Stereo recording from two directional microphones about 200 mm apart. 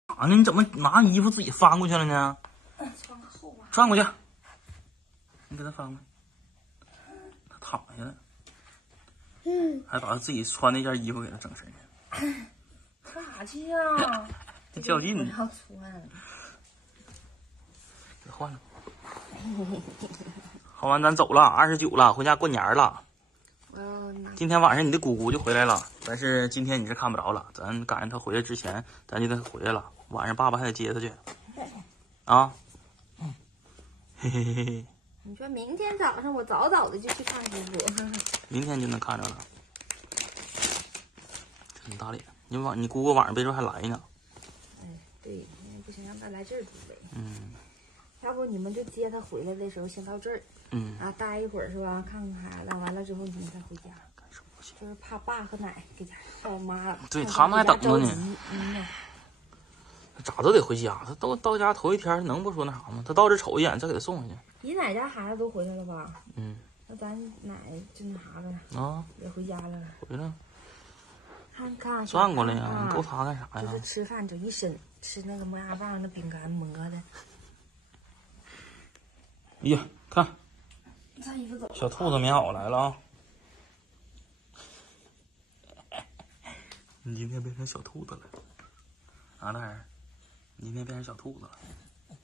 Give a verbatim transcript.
啊，你怎么拿衣服自己翻过去了呢？穿后啊，转过去，你给他翻过去，他躺下了。嗯，还把自己穿那件衣服给他整身上。干啥去呀？这较劲。不要穿。给他换了。好完，咱走了，二十九了，回家过年了。今天晚上你的姑姑就回来了，但是今天你是看不着了。咱赶上她回来之前，咱就得回来了。晚上爸爸还得接她去。啊。嘿嘿嘿嘿。你说明天早上我早早的就去看姑姑。明天就能看着了。这么大脸，你晚你姑姑晚上别说还来呢。哎，对，不行，让她来这儿住呗。嗯。要不你们就接她回来的时候先到这儿。嗯。啊，待一会儿是吧？看看孩子，完了之后你们再回家。就是怕爸和奶给家还有妈，对他们还等着呢。嗯，咋都得回家。他都到家头一天，能不说那啥吗？他到这瞅一眼，再给他送回去。你奶家孩子都回来了吧？嗯。那咱奶就那啥了啊，也回家了。回来。看看。转过来呀，你勾他干啥呀？就是吃饭整一身，吃那个磨牙棒那饼干磨的。哎呀，看。穿衣服走。小兔子棉袄来了啊！你今天变成小兔子了，啊，大人，你今天变成小兔子了。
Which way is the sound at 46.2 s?
45° right (ahead or behind).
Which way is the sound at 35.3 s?
45° right (ahead or behind).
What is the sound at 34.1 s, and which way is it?
Speech, centre (ahead or behind).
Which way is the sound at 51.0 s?
45° right (ahead or behind).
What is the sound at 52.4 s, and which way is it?
Speech, centre (ahead or behind).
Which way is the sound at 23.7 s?
45° right (ahead or behind).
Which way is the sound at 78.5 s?
Centre (ahead or behind).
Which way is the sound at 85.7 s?
5° left (ahead or behind).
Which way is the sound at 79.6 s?
10° left (ahead or behind).